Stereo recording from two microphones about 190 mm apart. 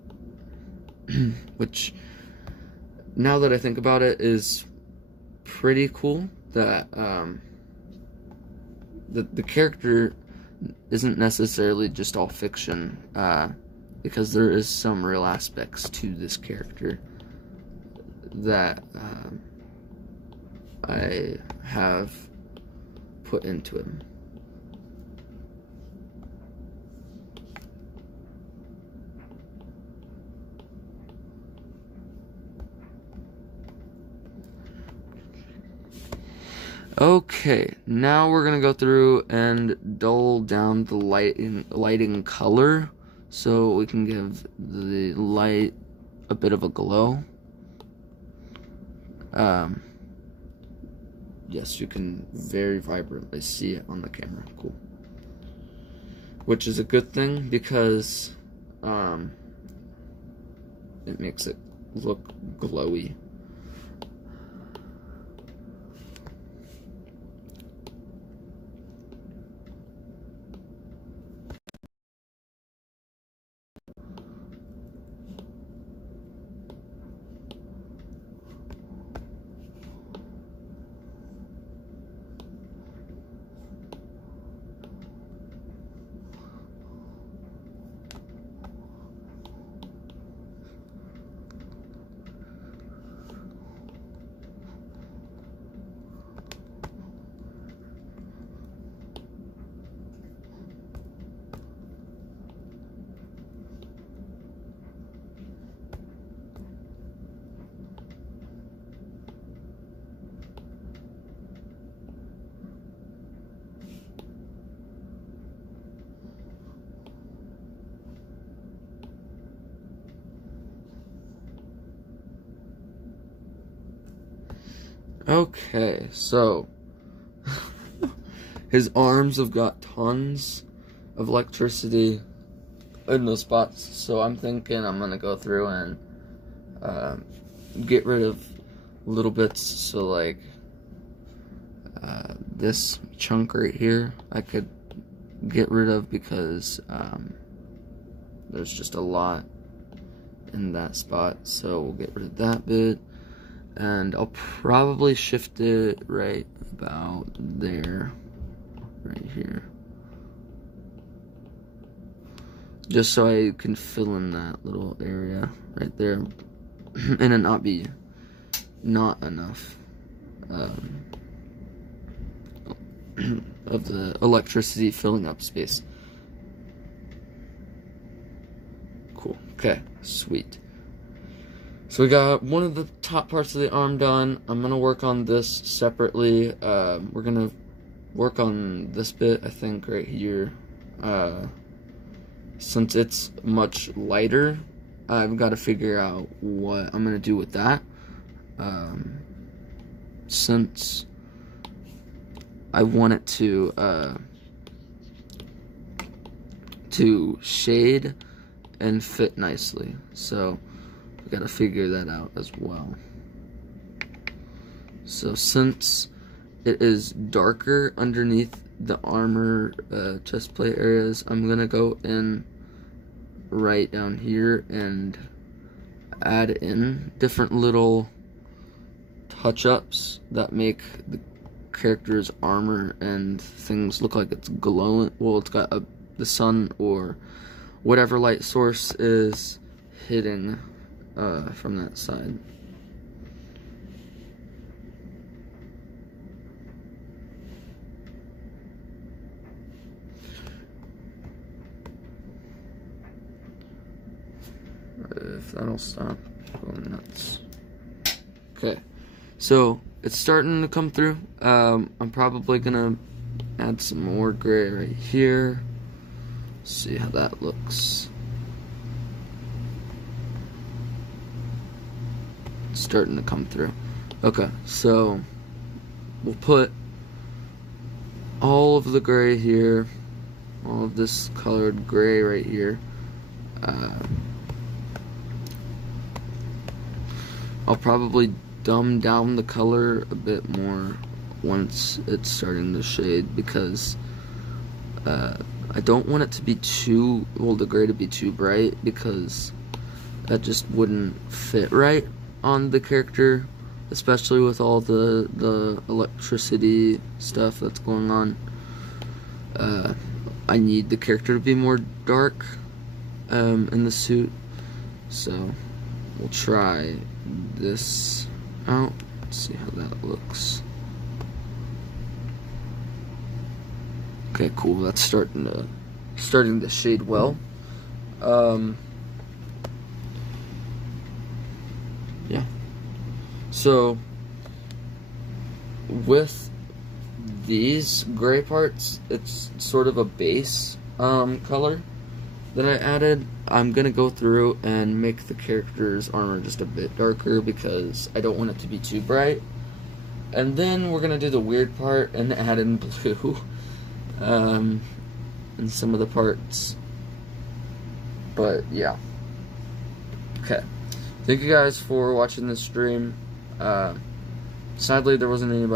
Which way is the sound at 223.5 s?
55° right (ahead or behind).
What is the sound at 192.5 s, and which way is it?
Speech, 40° right (ahead or behind).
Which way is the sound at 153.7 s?
60° right (ahead or behind).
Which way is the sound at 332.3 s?
40° right (ahead or behind).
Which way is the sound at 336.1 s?
30° right (ahead or behind).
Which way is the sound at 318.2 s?
60° right (ahead or behind).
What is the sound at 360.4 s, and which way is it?
Speech, 20° right (ahead or behind).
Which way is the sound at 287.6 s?
60° right (ahead or behind).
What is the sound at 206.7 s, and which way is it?
Speech, 60° right (ahead or behind).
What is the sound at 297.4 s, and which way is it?
Speech, 60° right (ahead or behind).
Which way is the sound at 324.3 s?
55° right (ahead or behind).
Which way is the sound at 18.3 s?
55° right (ahead or behind).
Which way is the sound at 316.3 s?
60° right (ahead or behind).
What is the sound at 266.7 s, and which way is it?
Speech, 55° right (ahead or behind).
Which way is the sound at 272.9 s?
50° right (ahead or behind).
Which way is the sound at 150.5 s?
40° right (ahead or behind).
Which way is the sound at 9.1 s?
45° right (ahead or behind).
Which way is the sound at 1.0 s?
50° right (ahead or behind).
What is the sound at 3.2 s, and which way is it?
Speech, 45° right (ahead or behind).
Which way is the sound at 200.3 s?
55° right (ahead or behind).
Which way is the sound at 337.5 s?
30° right (ahead or behind).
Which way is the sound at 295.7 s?
60° right (ahead or behind).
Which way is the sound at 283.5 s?
55° right (ahead or behind).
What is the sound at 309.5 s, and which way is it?
Speech, 65° right (ahead or behind).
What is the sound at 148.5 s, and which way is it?
Speech, 25° right (ahead or behind).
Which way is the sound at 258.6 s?
30° right (ahead or behind).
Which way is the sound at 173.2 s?
40° right (ahead or behind).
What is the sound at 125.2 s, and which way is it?
Speech, 45° right (ahead or behind).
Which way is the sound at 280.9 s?
60° right (ahead or behind).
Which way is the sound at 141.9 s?
45° right (ahead or behind).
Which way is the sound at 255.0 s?
10° right (ahead or behind).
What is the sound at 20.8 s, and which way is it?
Speech, 50° right (ahead or behind).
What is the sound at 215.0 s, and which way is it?
Speech, 55° right (ahead or behind).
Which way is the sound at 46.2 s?
60° right (ahead or behind).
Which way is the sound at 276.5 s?
65° right (ahead or behind).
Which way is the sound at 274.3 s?
60° right (ahead or behind).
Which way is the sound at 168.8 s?
55° right (ahead or behind).